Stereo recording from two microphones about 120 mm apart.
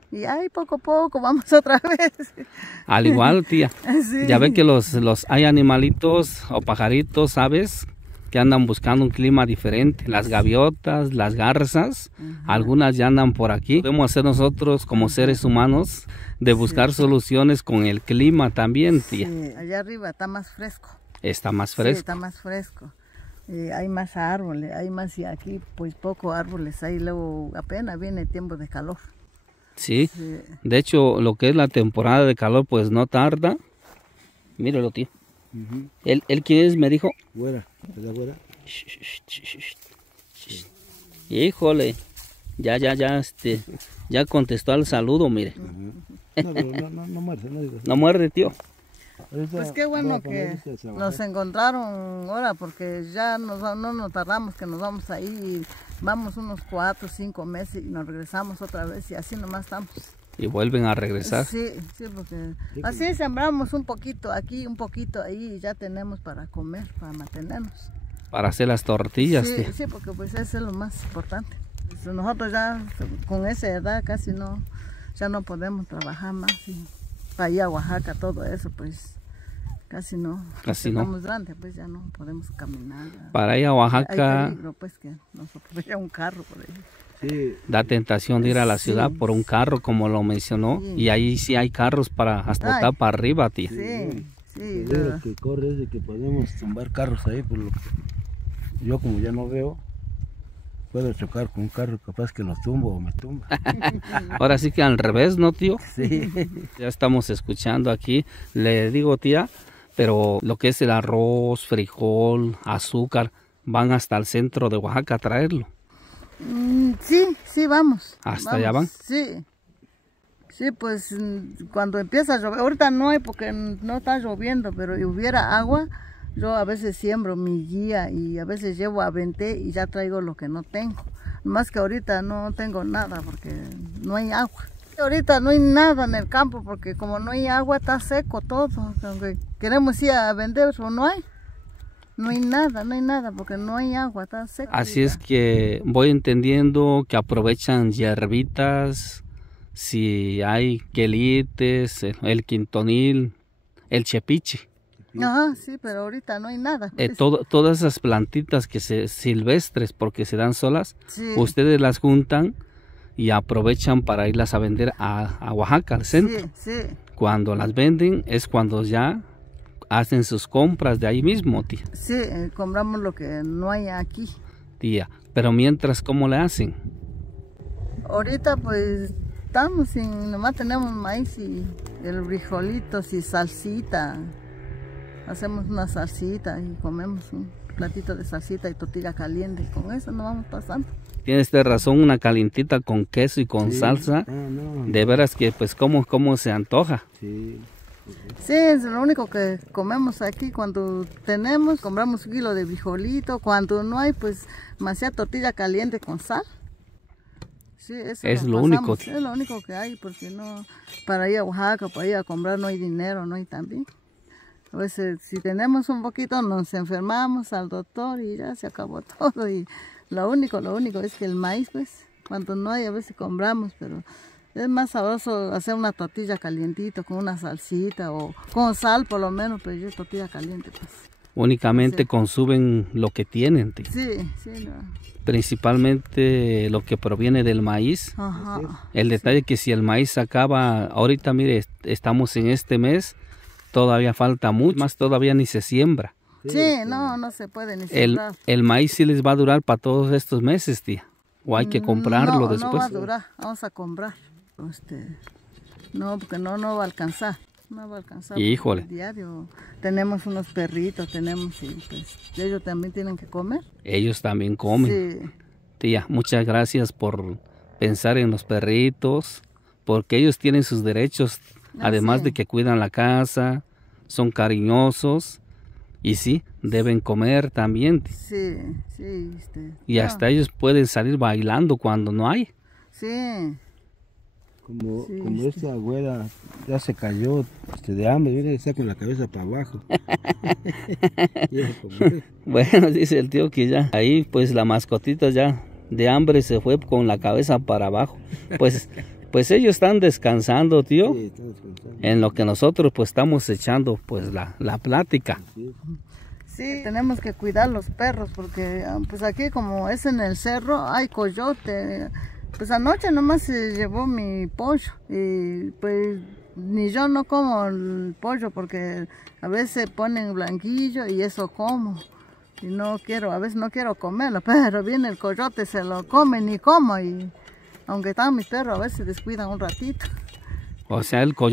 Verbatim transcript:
Y ahí poco a poco vamos otra vez. Al igual, tía. Sí. Ya ven que los, los hay animalitos o pajaritos, ¿sabes? Que andan buscando un clima diferente. Las gaviotas, las garzas, uh-huh. algunas ya andan por aquí. Podemos hacer nosotros como seres humanos de buscar sí. soluciones con el clima también, tía. Sí, allá arriba está más fresco. Está más fresco. Sí, está más fresco. Eh, hay más árboles, hay más y aquí pues pocos árboles. Ahí luego apenas viene tiempo de calor. Sí. sí, de hecho lo que es la temporada de calor pues no tarda. Míralo, tío. Uh-huh. ¿Él, ¿Él quién es? Me dijo. Güera, ¿es la güera? Sí. Híjole, ya, ya, ya, este, ya contestó al saludo, mire. Uh-huh. No, no, no, no muerde, no digo. No muerde, tío. Pues qué bueno que nos encontraron ahora, porque ya nos, no nos tardamos, que nos vamos a ir, vamos unos cuatro, cinco meses y nos regresamos otra vez y así nomás estamos. Y vuelven a regresar. Sí, sí, porque así sembramos un poquito aquí, un poquito ahí y ya tenemos para comer, para mantenernos. Para hacer las tortillas. Sí, sí, porque pues eso es lo más importante. Nosotros ya con esa edad casi no, ya no podemos trabajar más. Y para ir a Oaxaca, todo eso, pues casi no. Casi no. Estamos grandes, pues ya no podemos caminar. Ya. Para ir a Oaxaca. Hay peligro, pues que nos atropella un carro por ahí. Sí. Da tentación de ir a la ciudad sí. por un carro, como lo mencionó. Sí. Y ahí sí hay carros para hasta estar para arriba, tía. Sí, sí. Lo que corre es de que podemos tumbar carros ahí, por lo que yo como ya no veo, puedo chocar con un carro capaz que nos tumbo o me tumba. Ahora sí que al revés, ¿no, tío? Sí. Ya estamos escuchando aquí. Le digo, tía, pero lo que es el arroz, frijol, azúcar, van hasta el centro de Oaxaca a traerlo. Mm, sí, sí, vamos. ¿Hasta vamos. allá van? Sí. Sí, pues cuando empieza a llover, ahorita no hay porque no está lloviendo, pero si hubiera agua, yo a veces siembro mi guía y a veces llevo a vente y ya traigo lo que no tengo. Más que ahorita no tengo nada porque no hay agua. Ahorita no hay nada en el campo porque como no hay agua está seco todo. Aunque queremos ir a vender, pero no hay. No hay nada, no hay nada porque no hay agua, está seco. Así es que voy entendiendo que aprovechan hierbitas, si hay quelites, el, el quintonil, el chepiche. Ajá, sí, pero ahorita no hay nada. Eh, todo, todas esas plantitas que se silvestres porque se dan solas, sí. ustedes las juntan y aprovechan para irlas a vender a, a Oaxaca, al centro. Sí, sí. Cuando las venden es cuando ya ¿Hacen sus compras de ahí mismo, tía? Sí, eh, compramos lo que no hay aquí. Tía, pero mientras, ¿cómo le hacen? Ahorita pues estamos sin, nomás tenemos maíz y el frijolitos y salsita. Hacemos una salsita y comemos un platito de salsita y tortilla caliente. Con eso nos vamos pasando. Tiene usted razón, una calientita con queso y con sí, salsa. No, no, de veras que pues cómo, cómo se antoja. Sí. Sí, es lo único que comemos aquí. Cuando tenemos, compramos un kilo de frijolito. Cuando no hay, pues demasiada tortilla caliente con sal. Sí, eso es lo, lo único. Es lo único que hay, porque no, para ir a Oaxaca, para ir a comprar no hay dinero, no hay también. A veces si tenemos un poquito nos enfermamos al doctor y ya se acabó todo. Y lo único, lo único es que el maíz, pues, cuando no hay a veces compramos, pero es más sabroso hacer una tortilla calientita con una salsita o con sal por lo menos, pero yo tortilla caliente pues. Únicamente sí. Consumen lo que tienen, tío. Sí, sí. No. Principalmente lo que proviene del maíz. Ajá. El detalle es que si el maíz se acaba, ahorita mire, estamos en este mes, todavía falta mucho, más todavía ni se siembra. Sí, sí, no, no se puede ni sembrar. El, el maíz sí les va a durar para todos estos meses, tía. O hay que comprarlo no, después. No va a durar, vamos a comprar. Este, no, porque no, no va a alcanzar. No va a alcanzar. Híjole. Diario tenemos unos perritos, tenemos y pues ellos también tienen que comer. Ellos también comen. Sí. Tía, muchas gracias por pensar en los perritos, porque ellos tienen sus derechos, ah, además sí. de que cuidan la casa, son cariñosos y sí, deben comer también. Sí, sí. Este, y no. hasta ellos pueden salir bailando cuando no hay. Sí. Como, sí, como este. Esta abuela ya se cayó este, de hambre, viene está con la cabeza para abajo. Bueno, dice el tío que ya ahí pues la mascotita ya de hambre se fue con la cabeza para abajo. Pues, pues ellos están descansando, tío. Sí, están descansando. En lo que nosotros pues estamos echando pues la, la plática. Sí. Sí, tenemos que cuidar los perros porque pues aquí como es en el cerro hay coyote. Pues anoche nomás se llevó mi pollo y pues ni yo no como el pollo porque a veces ponen blanquillo y eso como y no quiero, a veces no quiero comerlo, pero viene el coyote, se lo come ni como y aunque están mis perros a veces descuidan un ratito. O sea, el coyote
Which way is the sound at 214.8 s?
25° left (ahead or behind).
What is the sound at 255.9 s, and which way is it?
Speech, 35° left (ahead or behind).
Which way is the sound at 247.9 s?
10° left (ahead or behind).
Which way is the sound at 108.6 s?
20° left (ahead or behind).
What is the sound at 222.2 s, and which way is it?
Speech, 20° left (ahead or behind).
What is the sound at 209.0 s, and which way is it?
Speech, 25° left (ahead or behind).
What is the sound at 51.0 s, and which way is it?
Speech, 35° left (ahead or behind).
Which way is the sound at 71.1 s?
25° left (ahead or behind).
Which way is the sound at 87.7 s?
10° left (ahead or behind).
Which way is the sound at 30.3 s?
25° left (ahead or behind).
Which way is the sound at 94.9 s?
15° left (ahead or behind).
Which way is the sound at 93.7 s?
25° left (ahead or behind).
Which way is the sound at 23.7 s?
30° left (ahead or behind).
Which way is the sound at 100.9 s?
15° left (ahead or behind).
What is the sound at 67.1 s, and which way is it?
Speech, 15° left (ahead or behind).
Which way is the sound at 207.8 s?
30° left (ahead or behind).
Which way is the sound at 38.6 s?
Centre (ahead or behind).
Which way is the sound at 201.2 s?
40° left (ahead or behind).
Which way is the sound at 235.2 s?
5° left (ahead or behind).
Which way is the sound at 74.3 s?
20° left (ahead or behind).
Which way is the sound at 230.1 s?
25° left (ahead or behind).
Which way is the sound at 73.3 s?
35° left (ahead or behind).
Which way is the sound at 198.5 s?
30° left (ahead or behind).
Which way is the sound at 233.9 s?
30° left (ahead or behind).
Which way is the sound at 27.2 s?
10° left (ahead or behind).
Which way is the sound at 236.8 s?
5° left (ahead or behind).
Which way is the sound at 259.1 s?
25° left (ahead or behind).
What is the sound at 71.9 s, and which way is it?
Speech, 20° left (ahead or behind).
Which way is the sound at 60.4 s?
10° left (ahead or behind).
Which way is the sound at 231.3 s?
10° left (ahead or behind).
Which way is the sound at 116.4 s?
20° left (ahead or behind).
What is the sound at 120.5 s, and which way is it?
Speech, 35° left (ahead or behind).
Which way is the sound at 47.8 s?
15° left (ahead or behind).